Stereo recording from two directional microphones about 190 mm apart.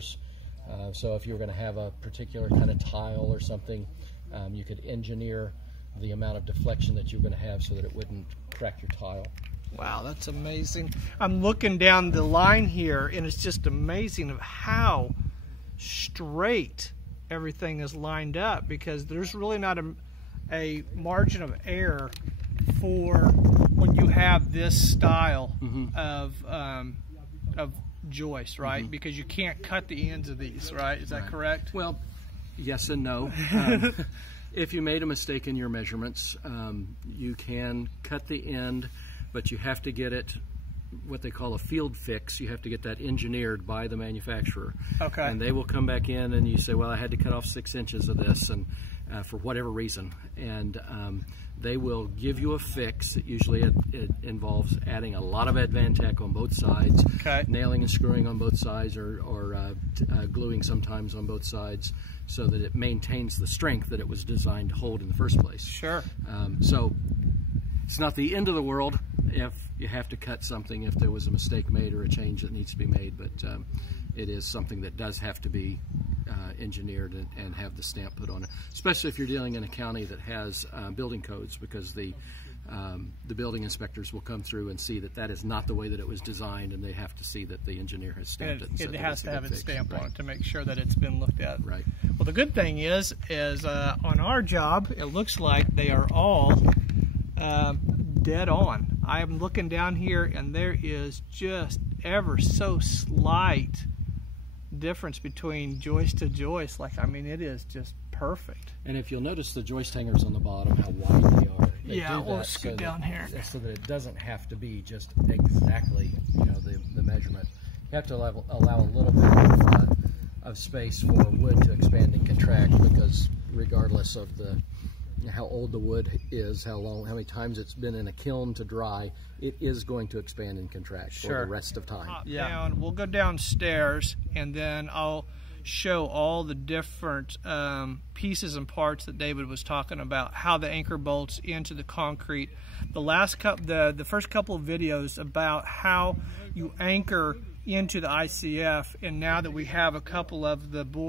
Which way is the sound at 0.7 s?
25° right (ahead or behind).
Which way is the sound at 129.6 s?
20° right (ahead or behind).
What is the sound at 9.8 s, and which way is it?
Speech, 15° left (ahead or behind).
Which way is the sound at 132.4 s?
Centre (ahead or behind).